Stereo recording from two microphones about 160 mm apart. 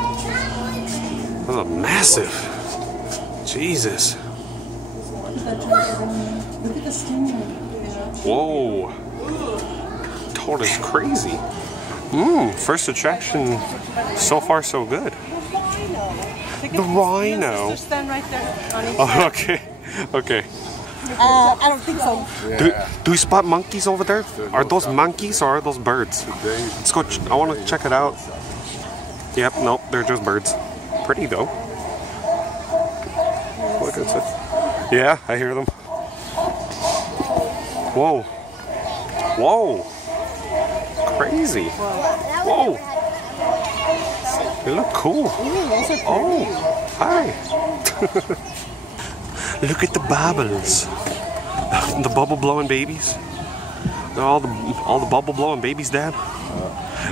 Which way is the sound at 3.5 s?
5° right (ahead or behind).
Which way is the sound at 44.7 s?
5° right (ahead or behind).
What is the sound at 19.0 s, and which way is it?
Speech, centre (ahead or behind).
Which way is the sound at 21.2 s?
40° left (ahead or behind).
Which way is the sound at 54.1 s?
Centre (ahead or behind).